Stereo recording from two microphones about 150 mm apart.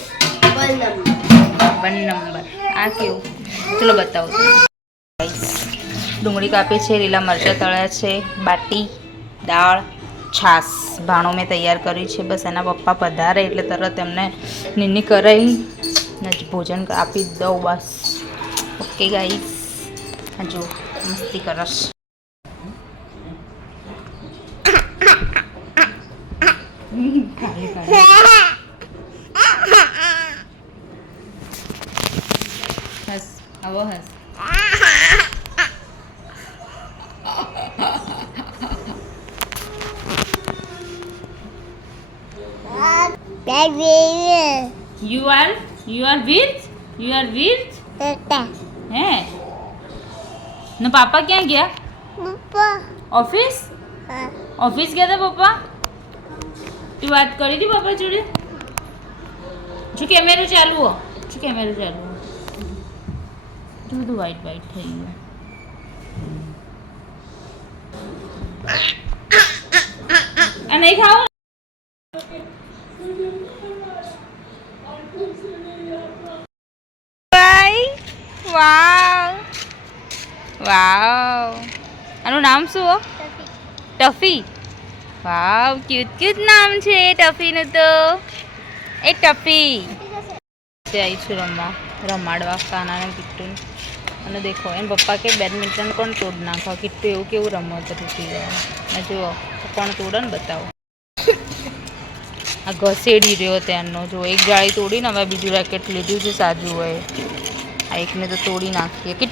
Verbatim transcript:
One number one number આ કેવું ચલો બતાવો ડુંગળી કાપી છે, લીલા મરચાં તળ્યા છે, બાટી, દાળ, છાશ, ભાણું મેં તૈયાર કર્યું છે. બસ એના પપ્પા પધારે એટલે તરત એમને નીની કરાવી ને ભોજન આપી દઉં બસ. ઓકે ગાઈસ, જો મસ્તી કરશ. હસ આવો હસ You are you are with you are with હે ને પાપા ક્યાં ગયા? પપ્પા ઓફિસ ઓફિસ ગયા હતા પપ્પા. તું વાત કરી હતી પપ્પા જોડે? જો કેમેરો ચાલુ હો જો કેમેરો ચાલુ હો જો બધું વ્હાઈટ વ્હાઈટ થઈ ગયું. આ નહીં ખાવું વાવ વાવ આનું નામ શું હો? ટફી. વાવ ક્યુટ ક્યુટ નામ છે ટફીનું તો. એ ટફી આવી છું રમવા રમાડવા કાનાને કિટ્ટુને. અને દેખો એમ પપ્પા કે બેડમિન્ટન કોણ તોડ નાખો. કિટ્ટુ એવું કેવું રમો તો તૂટી જાય ને જુઓ કોણ તોડે ને બતાવો. આ ઘસેડી રહ્યો ત્યાંનો જો એક જાળી તોડીને હવે બીજું રેકેટ લીધું છે સાજુ હોય. આ એકને તો તોડી નાખીએ.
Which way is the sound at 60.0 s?
55° left (ahead or behind).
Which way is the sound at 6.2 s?
Centre (ahead or behind).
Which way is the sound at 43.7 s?
5° right (ahead or behind).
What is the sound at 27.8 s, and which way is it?
Babbling, 60° right (ahead or behind).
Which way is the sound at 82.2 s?
5° right (ahead or behind).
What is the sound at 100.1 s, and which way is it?
Speech, 5° right (ahead or behind).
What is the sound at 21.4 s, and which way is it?
A woman's voice, 5° left (ahead or behind).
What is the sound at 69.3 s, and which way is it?
Baby cry, 85° right.